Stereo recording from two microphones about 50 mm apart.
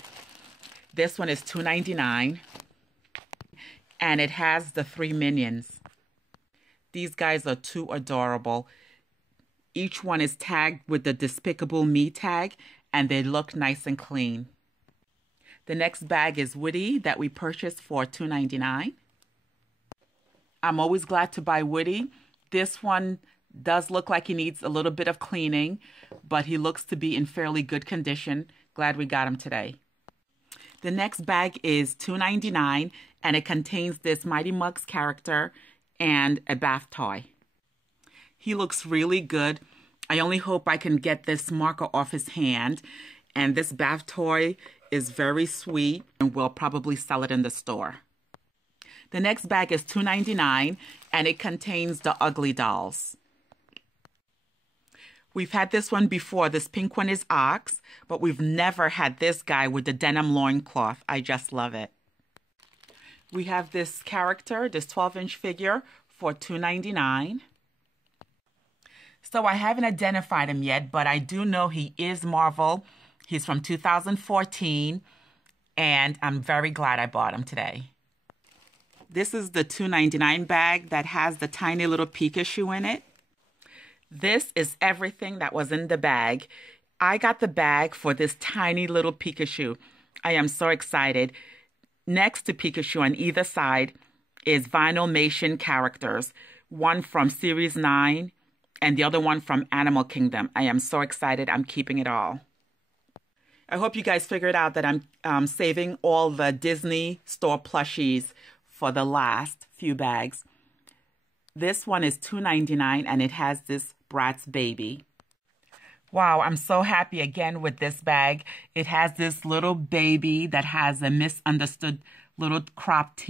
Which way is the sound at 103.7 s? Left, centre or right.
Centre.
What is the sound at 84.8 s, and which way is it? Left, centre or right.
A man's voice, centre.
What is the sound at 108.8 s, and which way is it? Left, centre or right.
Speech, left.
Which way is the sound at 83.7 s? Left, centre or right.
Centre.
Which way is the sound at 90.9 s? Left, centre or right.
Right.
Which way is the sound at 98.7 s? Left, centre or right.
Centre.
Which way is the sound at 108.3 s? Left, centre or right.
Centre.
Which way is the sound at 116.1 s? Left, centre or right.
Right.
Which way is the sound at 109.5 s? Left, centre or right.
Left.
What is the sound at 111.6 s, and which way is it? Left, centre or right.
Speech, left.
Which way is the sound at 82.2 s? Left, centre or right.
Centre.